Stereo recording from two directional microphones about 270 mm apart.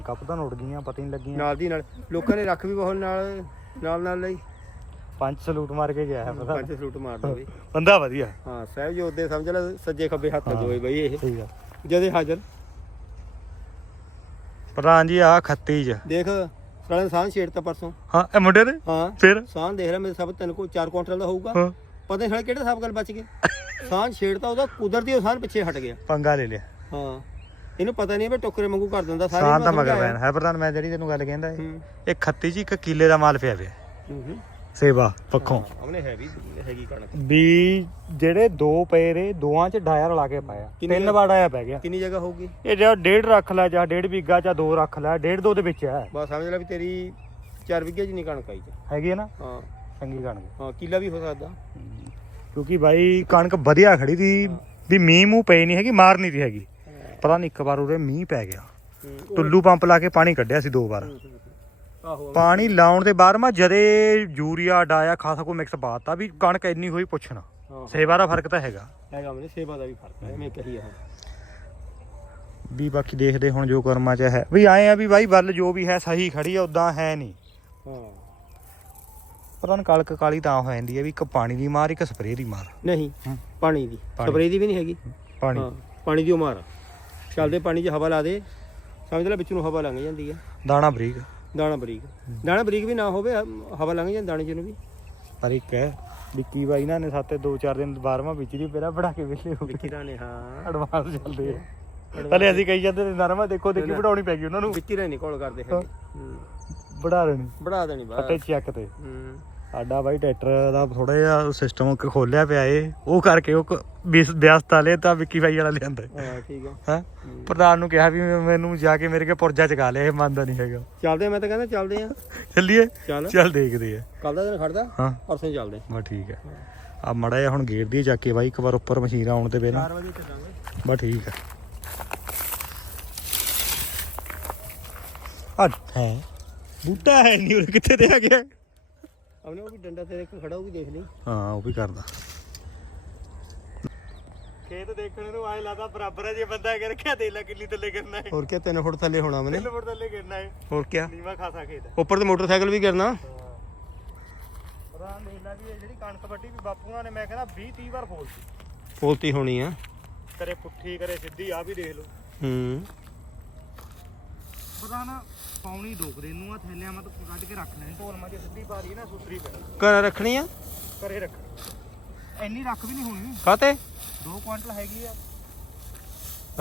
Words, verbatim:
Cup ਤਾਂ ਉੱਡ ਗਈਆਂ, ਪਤਾ ਨਹੀਂ ਲੱਗੀਆਂ ਨਾਲ ਦੀ ਨਾਲ। ਲੋਕਾਂ ਨੇ ਰੱਖ ਵੀ ਬਹੁਤ ਨਾਲ ਨਾਲ ਨਾਲ ਲਈ ਪੰਜ ਸਲੂਟ ਮਾਰ ਕੇ ਗਿਆ ਹੈ। ਪਤਾ ਪੰਜ ਸਲੂਟ ਮਾਰਦਾ ਬਈ ਬੰਦਾ ਵਧੀਆ। ਹਾਂ ਸਹਿਬਜੋਤ ਦੇ ਸਮਝ ਲੈ ਸੱਜੇ ਖੱਬੇ ਹੱਥ ਜੋਏ ਬਈ ਇਹ ਠੀਕ ਆ ਜਦੇ ਹਾਜ਼ਰ। ਪ੍ਰਧਾਨ ਜੀ ਆ ਖੱਤੀ ਚ ਦੇਖ ਸਾਲੇ ਸਾਹ ਛੇੜ ਤਾਂ ਪਰਸੋਂ। ਹਾਂ ਇਹ ਮੁੰਡੇ ਨੇ ਹਾਂ ਫਿਰ ਸਾਹ ਦੇਖ ਰਿਹਾ ਮੇਰੇ ਸਭ ਤਿੰਨ ਕੋ ਚਾਰ ਕੁਆਂਟਲ ਦਾ ਹੋਊਗਾ। ਪਤਾ ਨਹੀਂ ਸਾਲੇ ਕਿਹੜੇ ਹਿਸਾਬ ਗੱਲ ਬਚ ਗਏ। ਸਾਹ ਛੇੜਤਾ ਉਹਦਾ ਕੁਦਰਤੀ ਉਹ ਸਾਹ ਪਿੱਛੇ ਹਟ ਗਿਆ, ਪੰਗਾ ਲੈ ਲਿਆ। ਹਾਂ ਇਹਨੂੰ ਪਤਾ ਨਹੀਂ ਵੀ ਟੋਕਰੇ ਵਾਂਗੂ ਕਰ ਦਿੰਦਾ ਸਾਰੇ ਸਾਹ ਤਾਂ ਮਗਰ ਪੈਣ ਹੈ। ਪ੍ਰਧਾਨ ਮੈਂ ਜਿਹੜੀ ਤੈਨੂੰ ਗੱਲ ਕਹਿੰਦਾ ਇਹ ਖੱਤੀ ਚ ਇੱਕ ਕਿੱਲੇ ਦਾ ਮਾਲ ਪਿਆ ਪਿਆ ਸੇਵਾ ਪੱਖੋਂ। ਉਹਨੇ ਹੈਵੀ ਹੈਗੀ ਕਣਕ ਵੀ ਜਿਹੜੇ ਦੋ ਪਏ ਰੇ ਦੋਵਾਂ ਚ ਡਾਇਆ ਰਲਾ ਕੇ ਪਾਇਆ, ਤਿੰਨ ਵਾਰ ਡਾਇਆ ਪੈ ਗਿਆ। ਕਿੰਨੀ ਜਗ੍ਹਾ ਹੋਊਗੀ ਇਹ? ਜਿਹੜਾ ਡੇਢ ਰੱਖ ਲੈ ਜਾਂ ਡੇਢ ਵੀਗਾ ਜਾਂ ਦੋ ਰੱਖ ਲੈ, ਡੇਢ ਦੋ ਦੇ ਵਿੱਚ ਹੈ ਬਸ। ਸਮਝ ਲੈ ਵੀ ਤੇਰੀ ਚਾਰ ਵੀਗੇ ਚ ਨਹੀਂ ਕਣਕ ਆਈ ਹੈਗੀ ਨਾ। ਹਾਂ ਚੰਗੀ ਕਣਕ। ਹਾਂ ਕਿੱਲਾ ਵੀ ਹੋ ਸਕਦਾ ਕਿਉਂਕਿ ਬਾਈ ਕਣਕ ਵਧੀਆ ਖੜੀ ਤੀ ਵੀ ਮੀਂਹ ਮੂੰਹ ਪਈ ਨਹੀਂ ਹੈਗੀ, ਮਾਰ ਨਹੀਂ ਤੀ ਹੈਗੀ। ਪਤਾ ਨਹੀਂ ਇੱਕ ਵਾਰ ਉਰੇ ਮੀਂਹ ਪੈ ਗਿਆ, ਟੁੱਲੂ ਪੰਪ ਲਾ ਕੇ ਪਾਣੀ ਕੱਢਿਆ ਸੀ ਦੋ ਵਾਰ। ਪਾਣੀ ਲਾਉਣ ਦੇ ਬਾਅਦ ਮੈਂ ਜਦੇ ਯੂਰੀਆ ਡਾਇਆ ਖਾਸਾ ਕੋਈ ਮਿਕਸ ਪਾਤਾ ਵੀ ਕਣਕ ਇੰਨੀ ਹੋਈ ਪੁੱਛਣਾ। ਸੇਵਾ ਦਾ ਫਰਕ ਤਾਂ ਹੈਗਾ ਹੈਗਾ ਮੇਰੇ ਸੇਵਾ ਦਾ ਵੀ ਫਰਕ ਹੈ ਮੈਂ ਕਹੀ ਆ ਵੀ। ਬਾਕੀ ਦੇਖਦੇ ਹੁਣ ਜੋ ਕਰਮਾਂ ਚ ਹੈ ਵੀ। ਆਏ ਆ ਵੀ ਬਾਈ ਵੱਲ ਜੋ ਵੀ ਹੈ ਸਹੀ ਖੜੀ ਆ, ਉਦਾਂ ਹੈ ਨਹੀਂ। ਹਾਂ ਪਤਾ ਨਹੀਂ ਕਣਕ ਕਾਲੀ ਤਾਂ ਹੋ ਜਾਂਦੀ ਹੈ ਵੀ ਇੱਕ ਪਾਣੀ ਦੀ ਮਾਰ ਇੱਕ ਸਪਰੇਅ ਦੀ ਮਾਰ। ਨਹੀਂ ਪਾਣੀ ਦੀ ਸਪਰੇਅ ਦੀ ਵੀ ਨਹੀਂ ਹੈਗੀ, ਪਾਣੀ ਪਾਣੀ ਦੀ ਉਹ ਮਾਰ। ਚੱਲਦੇ ਪਾਣੀ 'ਚ ਹਵਾ ਲਾ ਦੇ ਸਮਝ ਲੈ ਵਿੱਚ ਨੂੰ ਹਵਾ ਲੰਘ ਜਾਂਦੀ ਆ। ਦਾਣਾ ਬਰੀਕ ਦਾਣਾ ਬਰੀਕ ਦਾਣਾ ਬਰੀਕ ਵੀ ਨਾ ਹੋਵੇ ਹਵਾ ਲੰਘ ਜਾਂਦੀ ਦਾਣੇ 'ਚ ਨੂੰ ਵੀ। ਪਰ ਇੱਕ ਹੈ ਵਿੱਕੀ ਬਾਈ ਇਹਨਾਂ ਨੇ ਸਾਤੇ ਦੋ ਚਾਰ ਦਿਨ ਬਾਰਵਾਂ ਵਿੱਚ ਦੀ ਪਹਿਲਾਂ ਬੜਾ ਕੇ ਵਿਹਲੇ ਹੋ ਵਿੱਕੀ ਦਾ ਨੇ। ਹਾਂ ਐਡਵਾਂਸ ਚੱਲਦੇ ਆ ਪਹਿਲੇ ਅਸੀਂ ਕਹੀ ਜਾਂਦੇ ਨਰਮਾ ਦੇਖੋ ਦੇਖੀ ਵਢਾਉਣੀ ਪੈ ਗਈ ਉਹਨਾਂ ਨੂੰ। ਵਿੱਕੀ ਨਹੀਂ ਕੋਲ ਕਰਦੇ ਹੈਗੇ ਵਢਾ ਦੇਣੀ ਵਢਾ ਦੇਣੀ ਫੱਟੇ ਚੱਕ ਤੇ। ਸਾਡਾ ਬਾਈ ਟਰੈਕਟਰ ਦਾ ਥੋੜਾ ਜਿਹਾ ਸਿਸਟਮ ਖੋਲਿਆ ਪਿਆ ਏ, ਉਹ ਕਰਕੇ ਉਹ ਵਿਅਸਤ ਵਾਲੇ ਤਾਂ ਵਿੱਕੀ ਬਾਈ ਵਾਲਾ ਲਿਆਂਦਾ। ਠੀਕ ਹੈ ਪ੍ਰਧਾਨ ਨੂੰ ਕਿਹਾ ਵੀ ਮੈਨੂੰ ਜਾ ਕੇ ਮੇਰੇ ਕੇ ਪੁਰਜਾ ਚਕਾ ਲਿਆ, ਇਹ ਮੰਨਦਾ ਨਹੀਂ ਹੈਗਾ। ਚੱਲਦੇ ਮੈਂ ਤਾਂ ਕਹਿੰਦਾ ਚੱਲਦੇ ਆ ਚੱਲੀਏ ਚੱਲ ਦੇਖਦੇ ਆ। ਕੱਲ ਦਾ ਦਿਨ ਖੜਦਾ ਹਾਂ ਪਰਸੋਂ ਚੱਲਦੇ ਬਸ ਠੀਕ ਹੈ। ਆ ਮੜਾ ਜਿਹਾ ਹੁਣ ਗੇਰ ਦੀ ਜਾ ਕੇ ਬਾਈ ਇੱਕ ਵਾਰ ਉੱਪਰ ਮਸ਼ੀਨ ਆਉਣ ਤੇ ਪਹਿਲਾਂ ਚਾਰ ਵਜੇ ਚੱਲਾਂਗੇ ਬਸ ਠੀਕ ਹੈ। ਆ ਹੈ ਬੂਟਾ ਹੈ ਨਹੀਂ ਉਹ ਕਿੱਥੇ ਤੇ ਆ ਗਿਆ। ਉਹਨੇ ਉਹ ਵੀ ਡੰਡਾ ਤੇਰੇ ਕੋਲ ਖੜਾ ਉਹ ਵੀ ਦੇਖ ਲਈ। ਹਾਂ ਉਹ ਵੀ ਕਰਦਾ। ਖੇਤ ਦੇਖਣ ਨੂੰ ਆਏ ਲੱਗਦਾ ਬਰਾਬਰ ਹੈ ਜੇ ਬੰਦਾ ਕਰ ਰੱਖਿਆ ਦੇ ਲੈ ਕਿੱਲੀ ਥੱਲੇ ਗਿਰਨਾ ਹੈ। ਹੋਰ ਕੀ ਤਿੰਨ ਫੁੱਟ ਥੱਲੇ ਹੋਣਾ ਮੈਨੇ। ਤਿੰਨ ਫੁੱਟ ਥੱਲੇ ਗਿਰਨਾ ਹੈ ਹੋਰ ਕੀ ਨੀਵਾ ਖਾਸਾ ਖੇਤ ਉੱਪਰ ਤੇ ਮੋਟਰਸਾਈਕਲ ਵੀ ਗਿਰਨਾ। ਪਤਾ ਦੇਖ ਲੈ ਵੀ ਜਿਹੜੀ ਕਣਕ ਵੱਢੀ ਵੀ ਬਾਪੂਆਂ ਨੇ ਮੈਂ ਕਹਿੰਦਾ ਵੀਹ ਤੀਹ ਵਾਰ ਫੋਲਤੀ ਫੋਲਤੀ ਹੋਣੀ ਆ। ਕਰੇ ਪੁੱਠੀ ਕਰੇ ਸਿੱਧੀ ਆ ਵੀ ਦੇਖ ਲਓ। ਹੂੰ ਪਤਾ ਨਾ ਪਾਉਣੀ ਦੋਕਦੇ ਇਹਨੂੰ ਆ ਥੈਲਿਆਂ ਮਤ ਕੱਢ ਕੇ ਰੱਖ ਲੈਣ ਢੋਲ ਮਾ ਜੇ ਸਿੱਧੀ ਪਾ ਦੀ ਨਾ ਸੁਸਰੀ ਪੈ ਘਰ ਰੱਖਣੀ ਆ ਘਰੇ ਰੱਖਣੀ। ਇੰਨੀ ਰੱਖ ਵੀ ਨਹੀਂ ਹੋਣੀ ਕਾਤੇ ਦੋ ਕੁਆਂਟਲ ਹੈਗੀ ਆ।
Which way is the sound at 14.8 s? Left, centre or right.
Centre.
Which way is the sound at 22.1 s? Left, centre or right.
Centre.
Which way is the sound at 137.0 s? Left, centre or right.
Left.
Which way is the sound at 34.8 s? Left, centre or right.
Centre.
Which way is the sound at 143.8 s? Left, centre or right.
Centre.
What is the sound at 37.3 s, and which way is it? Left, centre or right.
Speech, right.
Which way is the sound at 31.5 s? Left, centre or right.
Centre.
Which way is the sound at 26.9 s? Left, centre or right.
Centre.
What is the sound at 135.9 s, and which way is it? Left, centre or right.
Speech, left.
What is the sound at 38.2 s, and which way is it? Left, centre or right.
Speech, centre.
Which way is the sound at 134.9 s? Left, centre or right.
Centre.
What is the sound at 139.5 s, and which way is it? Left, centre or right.
Speech, centre.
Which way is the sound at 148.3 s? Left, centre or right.
Centre.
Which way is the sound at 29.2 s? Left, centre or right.
Centre.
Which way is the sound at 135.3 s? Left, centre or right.
Centre.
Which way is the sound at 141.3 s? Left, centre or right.
Centre.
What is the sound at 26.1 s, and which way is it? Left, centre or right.
Speech, centre.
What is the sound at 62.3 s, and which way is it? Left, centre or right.
A man's voice, centre.